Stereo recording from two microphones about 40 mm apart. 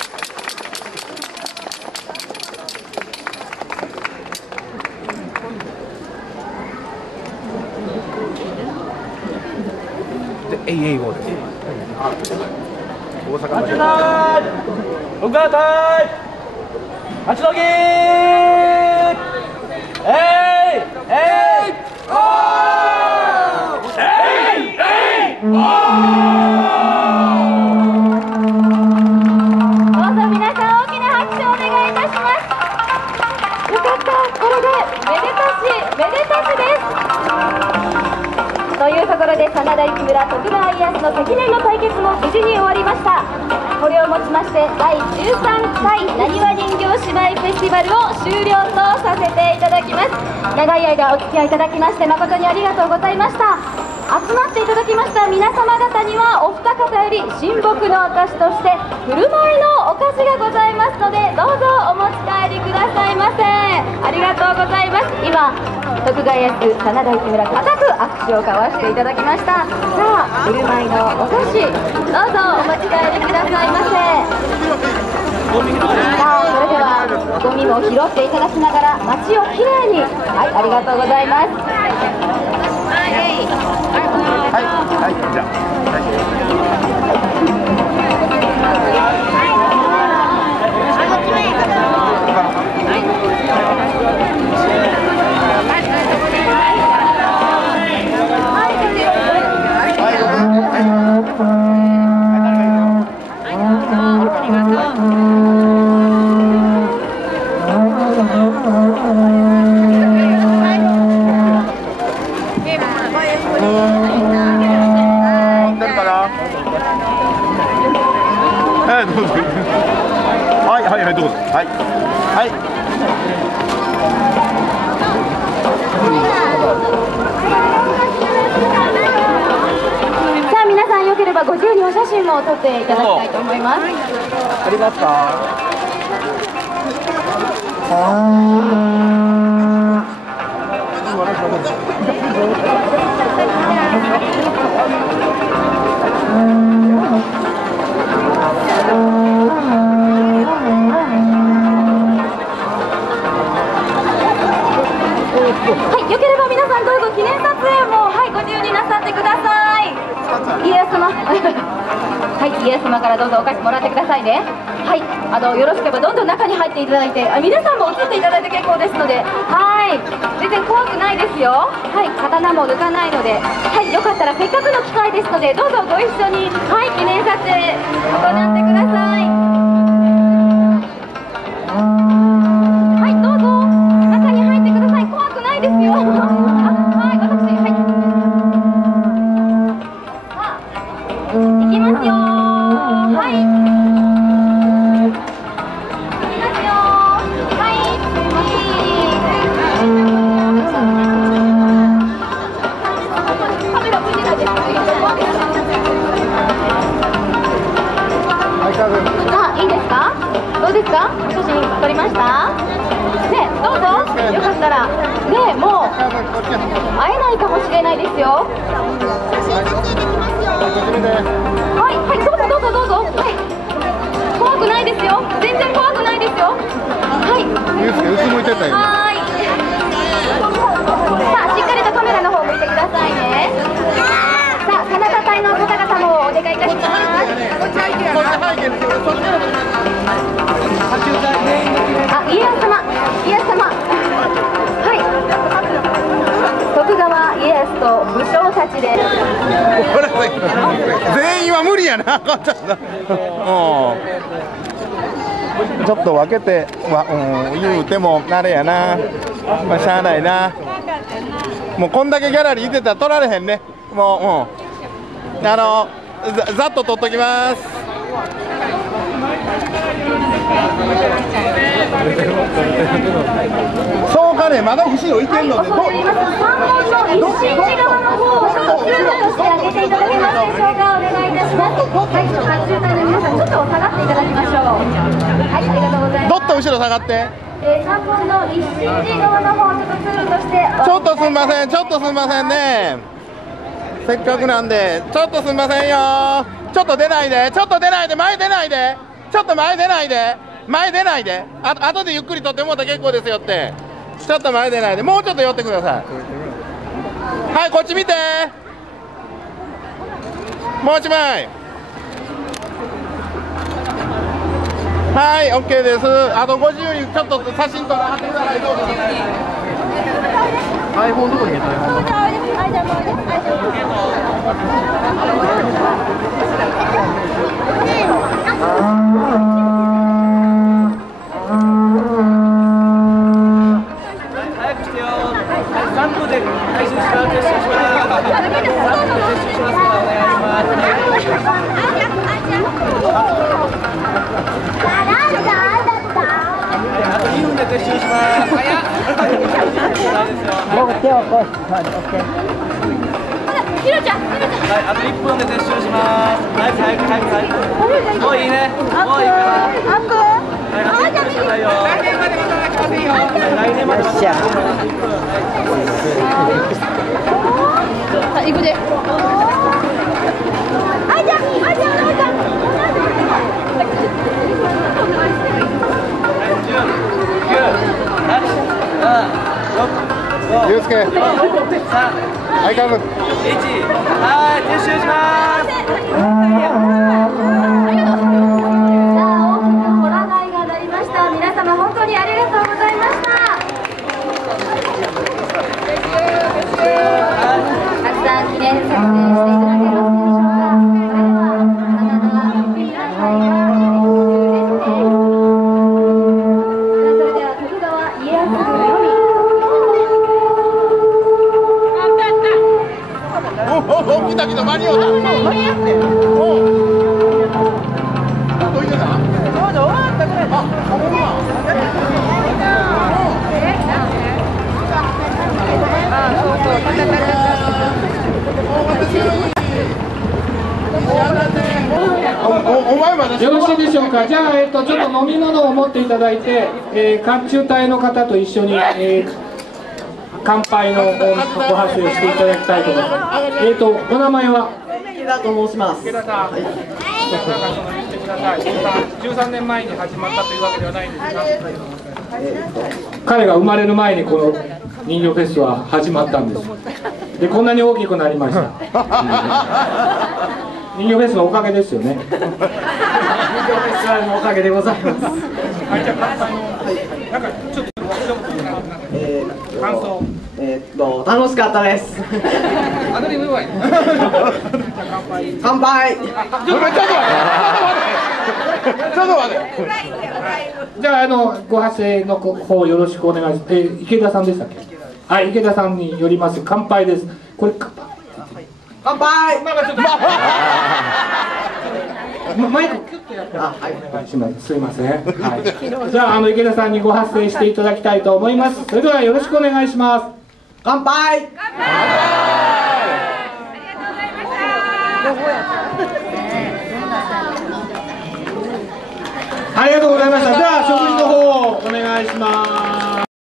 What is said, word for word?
で、英語です。大阪の。奥川隊。八戸。えい、えい、おー。えい、えい、おー。どうぞ皆さん大きな拍手をお願いいたします。よかった、これでめでたし、めでたしです。というところで真田幸村徳川家康の積年の対決も無事に終わりました。これをもちましてだいじゅうさんかいなにわ人形芝居フェスティバルを終了とさせていただきます。長い間お付き合いいただきまして誠にありがとうございました。集まっていただきました皆様方にはお二方より親睦の証として振る舞いのお菓子がございますのでどうぞお持ち帰りくださいませ。ありがとうございます。今徳川家康真田幸村固く握手を交わしていただきました。さあ振る舞いのお菓子どうぞお持ち帰りくださいませ。さあそれではゴミも拾っていただきながら街をきれいに、はい、ありがとうございます。はい、はい、じゃはいはいはいどうぞはいはいさあ皆さんよければご自由にお写真も撮っていただきたいと思います。ありますか？はい、よければ皆さんどうぞ記念撮影も、はい、ご自由になさってください。家康様はい、家康様からどうぞお菓子もらってくださいね。はい、あのよろしければどんどん中に入っていただいて、あ皆さんも映っていただいて結構ですので、はい全然怖くないですよ。はい、刀も抜かないので、はい、よかったらせっかくの機会ですのでどうぞご一緒に、はい、記念撮影行ってください。はいどうぞ中に入ってください。怖くないですよ。あはい私はいさあ行きますよ。はい行きますよ。はいカメラ向いてないですか？あいいですか？どうですか？お写真撮りました？ね、どうぞよかったらね、もう会えないかもしれないですよ。はいはいどうぞどうぞどうぞ、はい、怖くないですよ。全然怖くないですよ。はいはいさあしっかりとカメラの方向いてくださいね。さあ真田隊の方々もお願いいたします。あ、家康様、家康様、はい、徳川家康と武将たちで全員は無理やなちょっと分けては、うん、言うてもあれやな、まあ、しゃあないな。もうこんだけギャラリーいてたら取られへんねもう、うん あのざっと取っときます。そうかね、まだ後ろいけんので、はい、三門の一進地側の方をちょっと通路として開けていただけますでしょうか。お願いいたします。はい、観衆会の皆さん、ちょっと下がっていただきましょう。はい、ありがとうございます。どっと後ろ下がって。えー、三門の一進地側の方、ちょっと通路として。ちょっとすみません、ちょっとすみませんね。せっかくなんで、ちょっとすみませんよ。ちょっと出ないで、ちょっと出ないで、前出ないで、ちょっと前出ないで、前出ないで、ああとでゆっくり取ってもらったら結構ですよって、ちょっと前出ないで、もうちょっと寄ってください。はい、こっち見て、もう一枚。はい、オッケーです。あとごじゅうにちょっと写真とか貼ってください。どうぞ。iPhone どこに入れたい？手をこうして、はい、オッケー。ひろちゃん、ひろちゃん。はい、あといっぷんで撤収します。はい、早く早く早く。もういいね。もういいかな。アップ。はい、あといっぷんしかないよ。来年までまた来ませんよ。来年までまた来ませんよ。はい、行くで。あいちゃん、あいちゃん、あいちゃん。じゅう、きゅう、はち、なな、ろく。ゆうすけ、相変わらず。いち、はい、撤収します。さあ、大きくホラ貝が鳴りました。皆様、本当にありがとうございました。たくさん記念撮影していただけますでしょうか。それでは、花田未来杯が結集ですね。それでは、徳川家康軍より。おお、来た来た、間に合うた。間に合って。おお。どういってた？ちょうど終わったぐらい。あ、ほんま。あ、そうそう。たたたたた。お、お前まで。よろしいでしょうか。じゃあ、えっと、ちょっと飲み物を持っていただいて、えー、甲冑隊の方と一緒に。えー乾杯のご発声をしていただきたいと思います。えっと、お名前は池田と申します。池田さん、はい、じゅうさんねんまえに始まったというわけではないんですが、彼が生まれる前にこの人形フェスは始まったんです。で、こんなに大きくなりました。人形フェスのおかげですよね。人形フェスのおかげでございます。はい、じゃあ乾杯の、なんかちょっとえー、感想。えー、っと楽しかったです。アドリブ弱い。乾杯。ちょっと待って。ちょっと待って。ちょっと待って。じゃああのご発声の方よろしくお願いします。えー、池田さんでしたっけ？はい、池田さんによります乾杯です。これ乾杯。乾杯。なんかちょっと。マイクキュッとやってあ、はい、お願いします。すいません。はい。じゃあ、あの池田さんにご発声していただきたいと思います。それではよろしくお願いします。乾杯。乾杯。ありがとうございました。ありがとうございました。じゃあ、食事の方をお願いします。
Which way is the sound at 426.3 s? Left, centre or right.
Right.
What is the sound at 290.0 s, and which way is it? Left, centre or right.
Speech, right.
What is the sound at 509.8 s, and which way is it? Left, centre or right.
A man's voice, left.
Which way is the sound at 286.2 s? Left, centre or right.
Right.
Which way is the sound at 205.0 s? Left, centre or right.
Centre.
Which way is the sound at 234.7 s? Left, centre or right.
Left.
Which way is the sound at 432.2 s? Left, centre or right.
Left.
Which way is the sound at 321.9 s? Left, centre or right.
Centre.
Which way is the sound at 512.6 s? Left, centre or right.
Centre.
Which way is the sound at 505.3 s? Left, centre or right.
Centre.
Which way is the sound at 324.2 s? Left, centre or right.
Centre.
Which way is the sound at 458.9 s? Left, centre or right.
Left.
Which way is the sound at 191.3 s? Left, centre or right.
Centre.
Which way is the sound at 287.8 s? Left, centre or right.
Right.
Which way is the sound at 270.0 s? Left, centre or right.
Centre.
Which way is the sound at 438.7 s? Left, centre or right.
Centre.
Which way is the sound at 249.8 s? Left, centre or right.
Right.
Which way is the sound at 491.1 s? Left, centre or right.
Left.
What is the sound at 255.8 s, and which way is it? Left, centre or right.
Speech, right.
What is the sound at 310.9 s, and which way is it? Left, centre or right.
Speech, right.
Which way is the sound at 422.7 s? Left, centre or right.
Centre.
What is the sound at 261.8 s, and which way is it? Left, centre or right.
A man's voice, right.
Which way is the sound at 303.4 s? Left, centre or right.
Right.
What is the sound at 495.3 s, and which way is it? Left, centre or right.
A woman's voice, left.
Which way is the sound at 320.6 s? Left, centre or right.
Centre.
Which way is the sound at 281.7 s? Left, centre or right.
Centre.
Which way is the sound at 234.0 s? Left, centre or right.
Left.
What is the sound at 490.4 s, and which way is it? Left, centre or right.
Snicker, left.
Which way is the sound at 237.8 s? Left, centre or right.
Centre.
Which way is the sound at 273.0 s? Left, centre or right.
Centre.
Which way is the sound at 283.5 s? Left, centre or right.
Right.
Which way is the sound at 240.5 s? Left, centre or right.
Left.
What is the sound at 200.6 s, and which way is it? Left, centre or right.
Music, centre.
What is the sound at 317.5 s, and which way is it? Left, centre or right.
Speech, centre.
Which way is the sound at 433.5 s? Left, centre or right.
Left.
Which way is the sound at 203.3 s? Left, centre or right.
Centre.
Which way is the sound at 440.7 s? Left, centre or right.
Left.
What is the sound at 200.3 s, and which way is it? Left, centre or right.
Music, centre.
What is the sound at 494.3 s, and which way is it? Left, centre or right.
Speech, centre.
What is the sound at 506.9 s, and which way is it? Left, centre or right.
Chatter, right.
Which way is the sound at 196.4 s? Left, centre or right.
Centre.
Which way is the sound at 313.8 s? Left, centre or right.
Right.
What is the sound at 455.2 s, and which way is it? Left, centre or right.
Speech, centre.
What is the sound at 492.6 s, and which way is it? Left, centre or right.
A woman's voice, left.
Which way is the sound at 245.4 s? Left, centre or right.
Left.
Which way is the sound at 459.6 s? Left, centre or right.
Left.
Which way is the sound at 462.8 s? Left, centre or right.
Centre.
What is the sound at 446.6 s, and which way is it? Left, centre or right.
Speech, left.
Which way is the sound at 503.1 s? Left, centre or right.
Centre.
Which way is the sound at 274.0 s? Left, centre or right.
Right.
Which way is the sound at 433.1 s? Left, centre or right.
Centre.